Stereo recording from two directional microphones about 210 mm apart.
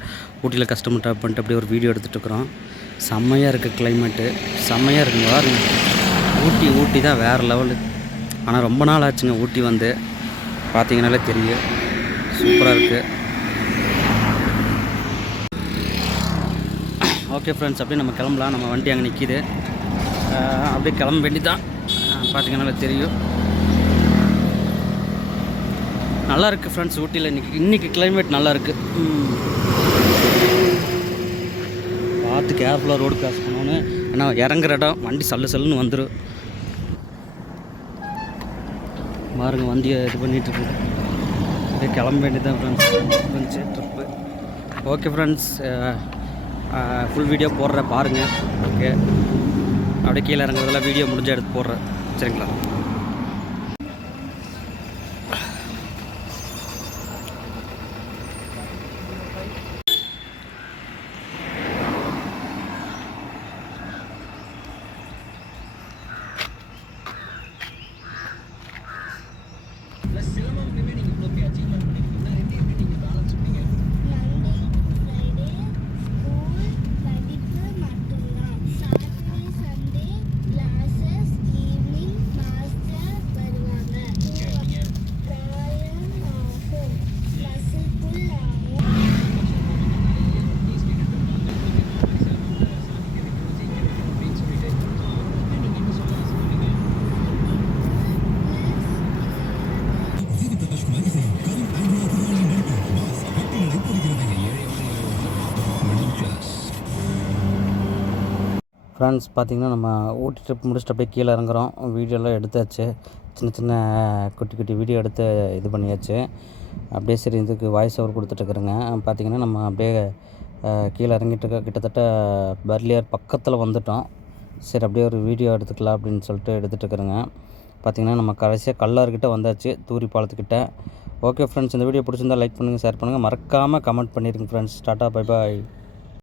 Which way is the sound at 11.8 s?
55° right (ahead or behind).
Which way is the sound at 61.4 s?
35° left (ahead or behind).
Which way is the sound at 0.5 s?
Centre (ahead or behind).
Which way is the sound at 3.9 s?
55° right (ahead or behind).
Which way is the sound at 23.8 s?
30° left (ahead or behind).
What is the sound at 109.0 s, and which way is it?
Speech, 25° left (ahead or behind).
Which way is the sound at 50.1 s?
Centre (ahead or behind).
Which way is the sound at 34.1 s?
15° right (ahead or behind).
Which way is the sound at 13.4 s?
55° right (ahead or behind).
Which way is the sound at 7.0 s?
Centre (ahead or behind).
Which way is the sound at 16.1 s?
15° right (ahead or behind).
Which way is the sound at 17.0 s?
5° right (ahead or behind).